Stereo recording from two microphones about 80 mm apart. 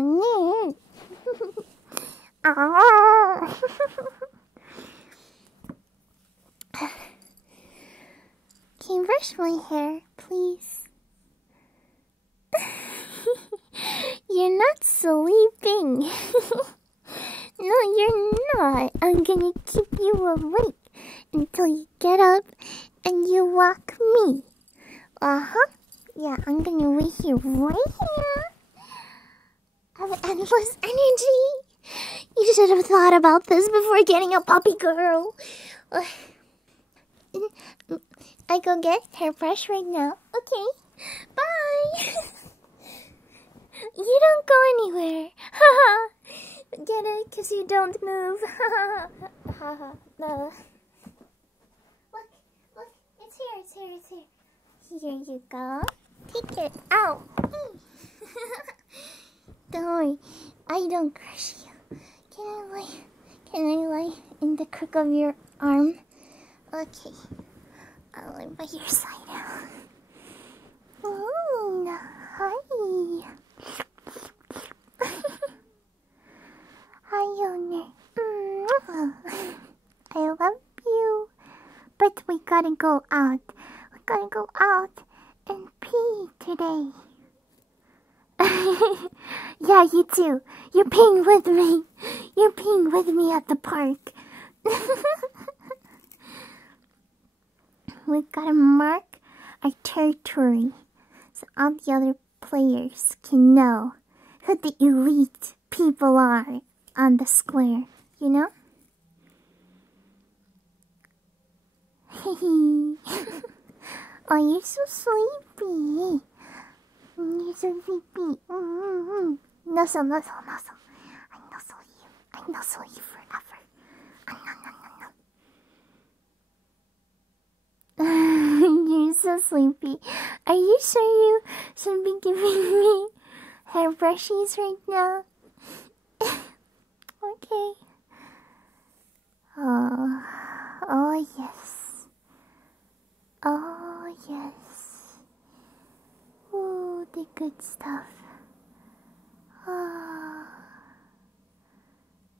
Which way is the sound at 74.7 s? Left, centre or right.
Right.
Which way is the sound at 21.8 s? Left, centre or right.
Centre.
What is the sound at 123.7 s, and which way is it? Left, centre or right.
Dog, right.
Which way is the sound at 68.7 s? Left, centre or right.
Right.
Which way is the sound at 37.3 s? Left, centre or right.
Centre.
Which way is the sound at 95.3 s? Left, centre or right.
Right.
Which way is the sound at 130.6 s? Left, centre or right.
Right.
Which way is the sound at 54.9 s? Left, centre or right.
Left.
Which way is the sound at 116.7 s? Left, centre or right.
Right.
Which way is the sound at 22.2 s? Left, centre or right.
Centre.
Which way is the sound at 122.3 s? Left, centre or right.
Right.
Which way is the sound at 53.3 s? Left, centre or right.
Left.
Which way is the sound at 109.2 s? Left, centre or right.
Right.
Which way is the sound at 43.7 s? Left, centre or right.
Left.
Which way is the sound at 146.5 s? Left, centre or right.
Right.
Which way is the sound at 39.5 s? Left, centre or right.
Centre.